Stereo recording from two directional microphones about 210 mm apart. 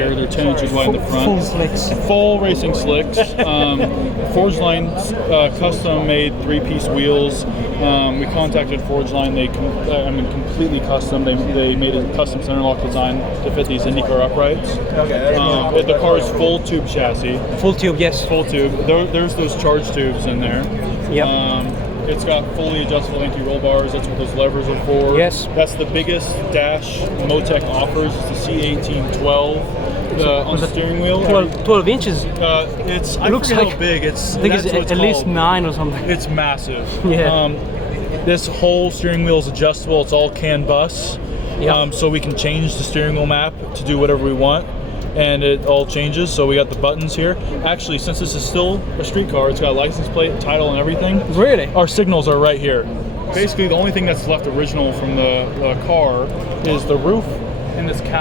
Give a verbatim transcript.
They're ten-inches wide in the front. Full slicks. Full racing slicks. Um, Forge Line uh, custom-made three-piece wheels. Um, we contacted Forge Line. They, com I mean, completely custom. They they made a custom center lock design to fit these IndyCar uprights. Okay. Um, the car is full tube chassis. Full tube, yes. Full tube. There, there's those charge tubes in there. Yep. Um, It's got fully adjustable anti-roll bars. That's what those levers are for. Yes. That's the biggest dash Motec offers. It's the C eighteen twelve uh, on the steering wheel. twelve, twelve inches? Uh, it's, it I looks forget like, how big. It's, I think it's at called. least nine or something. It's massive. Yeah. Um, this whole steering wheel is adjustable. It's all CAN bus. Yep. Um, so we can change the steering wheel map to do whatever we want. And it all changes, so we got the buttons here. Actually, since this is still a street car, it's got a license plate, title, and everything. Really? Our signals are right here. Basically, the only thing that's left original from the, the car is the roof and this cap.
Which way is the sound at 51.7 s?
25° left (ahead or behind).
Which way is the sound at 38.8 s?
40° left (ahead or behind).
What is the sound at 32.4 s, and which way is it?
Speech, 30° left (ahead or behind).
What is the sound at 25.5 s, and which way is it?
Speech, 45° left (ahead or behind).